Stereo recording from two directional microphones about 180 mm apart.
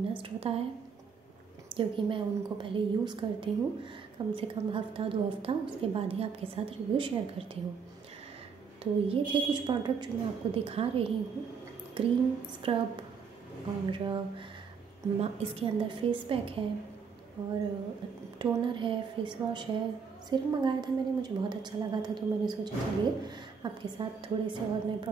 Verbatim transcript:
नष्ट होता है, क्योंकि मैं उनको पहले यूज़ करती हूँ कम से कम हफ़्ता दो हफ़्ता, उसके बाद ही आपके साथ रिव्यू शेयर करती हूँ। तो ये थे कुछ प्रोडक्ट जो मैं आपको दिखा रही हूँ, क्रीम, स्क्रब और इसके अंदर फेस पैक है और टोनर है, फेस वॉश है। सिरम मंगाया था मैंने, मुझे बहुत अच्छा लगा था तो मैंने सोचा चलिए आपके साथ थोड़े से और नए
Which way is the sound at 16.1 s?
30° right (ahead or behind).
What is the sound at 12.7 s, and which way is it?
A woman's voice, 30° right (ahead or behind).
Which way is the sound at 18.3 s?
25° right (ahead or behind).